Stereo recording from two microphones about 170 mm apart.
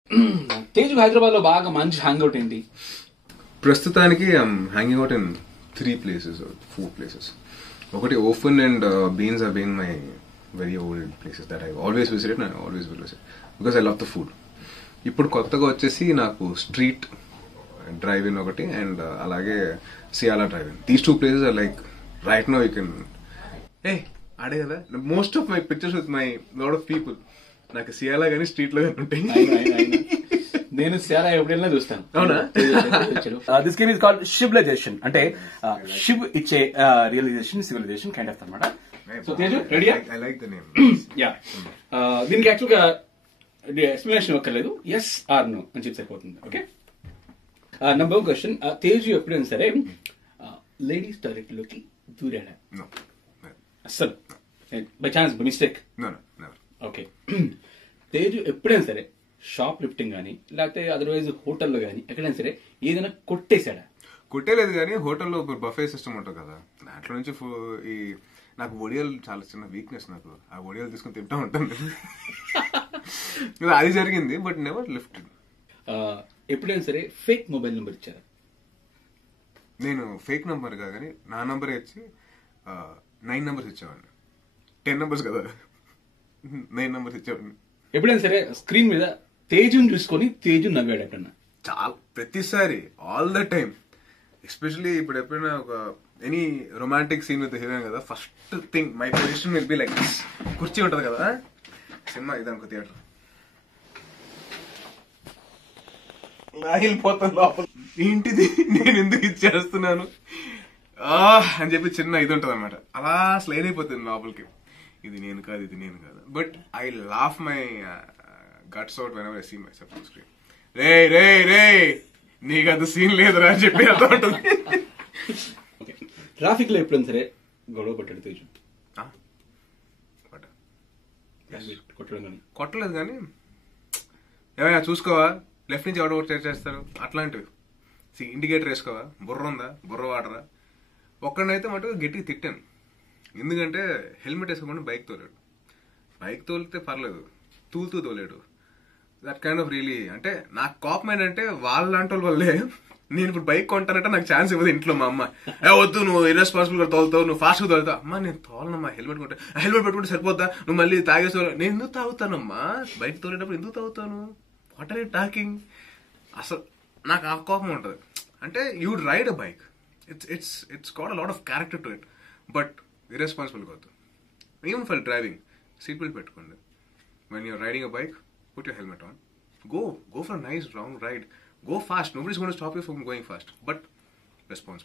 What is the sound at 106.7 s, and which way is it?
A man's voice, 5° right (ahead or behind).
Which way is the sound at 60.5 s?
45° right (ahead or behind).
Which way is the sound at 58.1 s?
30° right (ahead or behind).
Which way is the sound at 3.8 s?
5° left (ahead or behind).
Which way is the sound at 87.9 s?
40° right (ahead or behind).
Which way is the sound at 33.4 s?
10° right (ahead or behind).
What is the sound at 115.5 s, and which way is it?
A man's voice, centre (ahead or behind).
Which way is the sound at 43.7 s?
40° right (ahead or behind).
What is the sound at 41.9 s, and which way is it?
Speech, 40° right (ahead or behind).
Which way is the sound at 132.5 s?
Centre (ahead or behind).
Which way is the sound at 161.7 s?
Centre (ahead or behind).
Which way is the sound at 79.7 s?
Centre (ahead or behind).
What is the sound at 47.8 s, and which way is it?
Speech, 40° right (ahead or behind).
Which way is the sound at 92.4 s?
Centre (ahead or behind).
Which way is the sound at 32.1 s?
5° left (ahead or behind).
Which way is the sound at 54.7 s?
35° right (ahead or behind).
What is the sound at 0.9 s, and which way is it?
A man's voice, 40° right (ahead or behind).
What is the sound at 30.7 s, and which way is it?
Speech, 45° right (ahead or behind).